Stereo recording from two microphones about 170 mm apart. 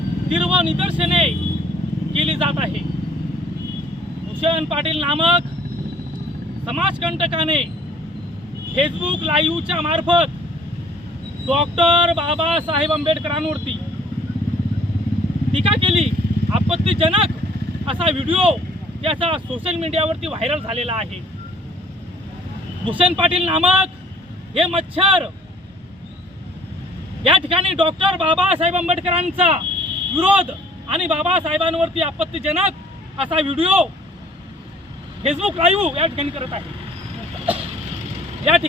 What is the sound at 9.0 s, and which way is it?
Speech, 30° right (ahead or behind).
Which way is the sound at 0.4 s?
5° right (ahead or behind).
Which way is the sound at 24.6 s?
30° right (ahead or behind).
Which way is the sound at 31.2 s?
35° right (ahead or behind).